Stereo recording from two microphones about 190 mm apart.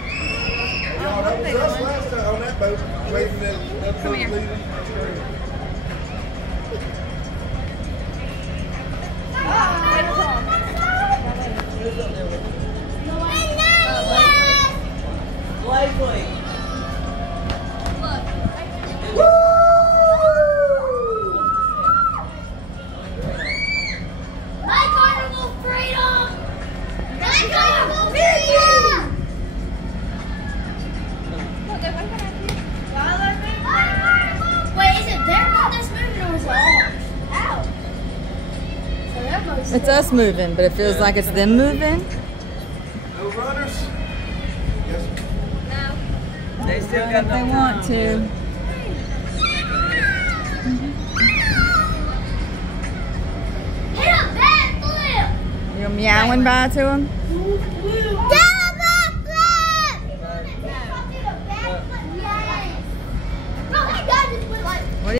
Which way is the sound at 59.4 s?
Centre (ahead or behind).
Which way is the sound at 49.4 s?
65° left (ahead or behind).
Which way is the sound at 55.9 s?
5° left (ahead or behind).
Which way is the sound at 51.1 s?
50° left (ahead or behind).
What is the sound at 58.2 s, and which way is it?
Children playing, centre (ahead or behind).